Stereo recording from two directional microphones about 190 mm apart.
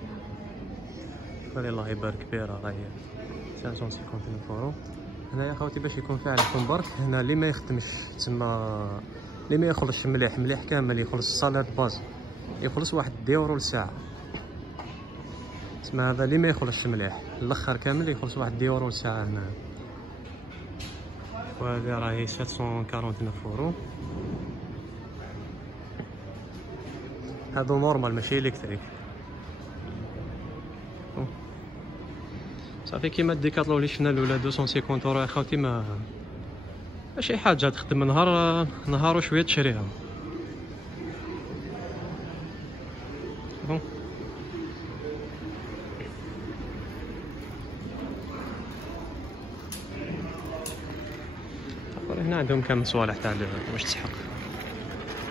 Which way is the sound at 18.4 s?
20° right (ahead or behind).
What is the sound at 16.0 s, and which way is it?
Speech, 15° right (ahead or behind).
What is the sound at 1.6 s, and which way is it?
Speech, 10° right (ahead or behind).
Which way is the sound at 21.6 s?
10° right (ahead or behind).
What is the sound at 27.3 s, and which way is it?
A man's voice, 20° right (ahead or behind).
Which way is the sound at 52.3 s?
5° left (ahead or behind).